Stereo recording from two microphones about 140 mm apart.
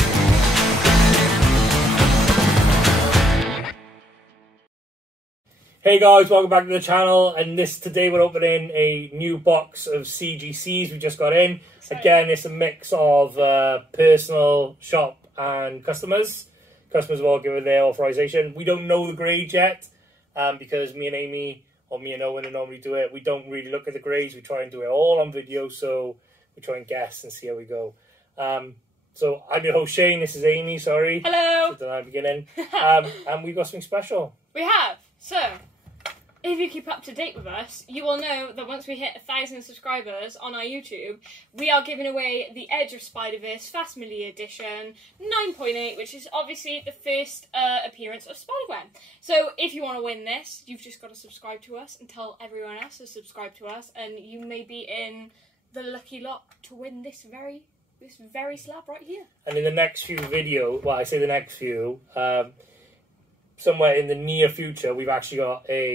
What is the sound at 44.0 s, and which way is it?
A woman's voice, 5° left (ahead or behind).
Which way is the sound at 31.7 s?
15° right (ahead or behind).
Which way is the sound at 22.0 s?
20° right (ahead or behind).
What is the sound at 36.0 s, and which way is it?
A woman's voice, centre (ahead or behind).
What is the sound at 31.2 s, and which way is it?
A woman's voice, centre (ahead or behind).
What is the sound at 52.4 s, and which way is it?
A woman's voice, 5° left (ahead or behind).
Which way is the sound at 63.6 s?
20° right (ahead or behind).